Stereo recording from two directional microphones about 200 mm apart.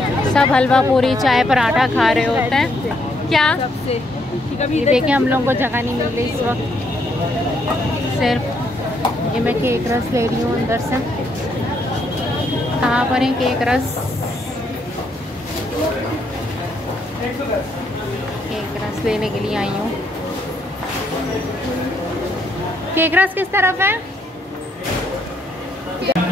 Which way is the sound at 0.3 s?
5° left (ahead or behind).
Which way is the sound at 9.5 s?
10° right (ahead or behind).